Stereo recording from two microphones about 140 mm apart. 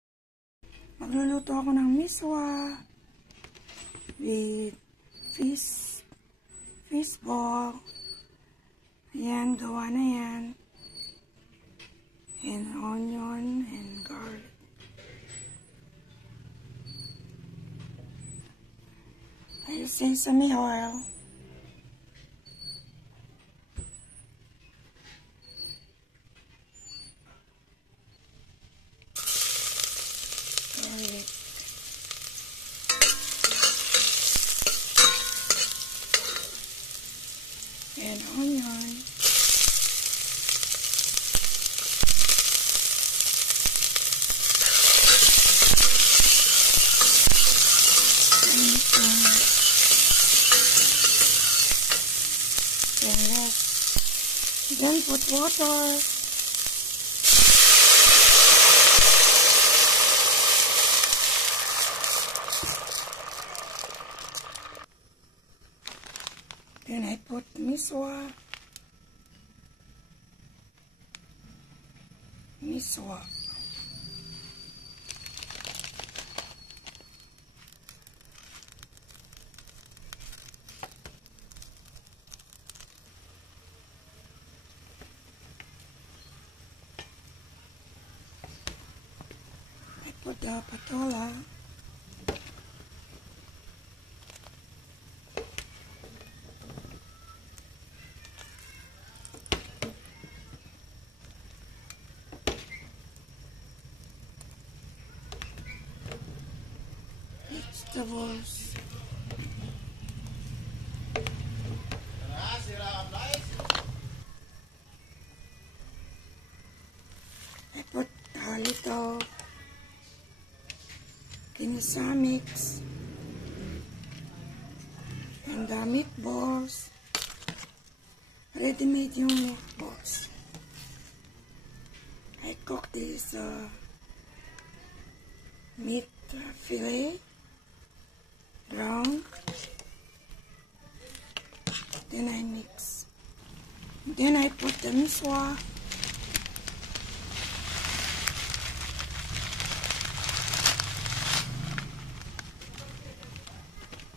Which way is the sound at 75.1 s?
45° left (ahead or behind).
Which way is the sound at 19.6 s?
15° left (ahead or behind).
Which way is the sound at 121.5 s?
25° left (ahead or behind).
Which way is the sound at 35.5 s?
Centre (ahead or behind).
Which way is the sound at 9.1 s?
15° left (ahead or behind).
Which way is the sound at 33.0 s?
Centre (ahead or behind).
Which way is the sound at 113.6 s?
5° right (ahead or behind).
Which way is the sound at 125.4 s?
25° left (ahead or behind).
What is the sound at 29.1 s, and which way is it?
Sizzle, 5° left (ahead or behind).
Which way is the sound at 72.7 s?
15° left (ahead or behind).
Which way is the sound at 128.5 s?
25° left (ahead or behind).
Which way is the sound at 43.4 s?
5° right (ahead or behind).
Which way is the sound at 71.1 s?
15° left (ahead or behind).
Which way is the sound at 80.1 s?
20° right (ahead or behind).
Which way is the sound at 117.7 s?
25° left (ahead or behind).